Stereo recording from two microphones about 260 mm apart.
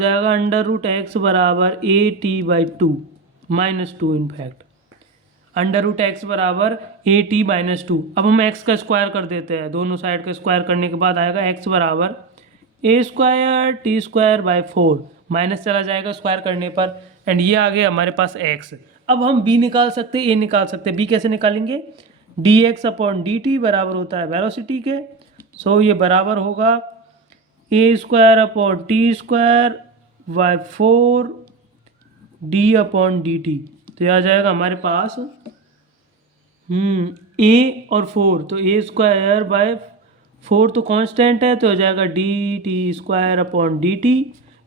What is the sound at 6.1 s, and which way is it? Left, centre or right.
Speech, right.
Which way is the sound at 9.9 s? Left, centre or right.
Right.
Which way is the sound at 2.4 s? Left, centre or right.
Right.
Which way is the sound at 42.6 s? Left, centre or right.
Right.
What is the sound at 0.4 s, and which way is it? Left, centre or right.
Speech, right.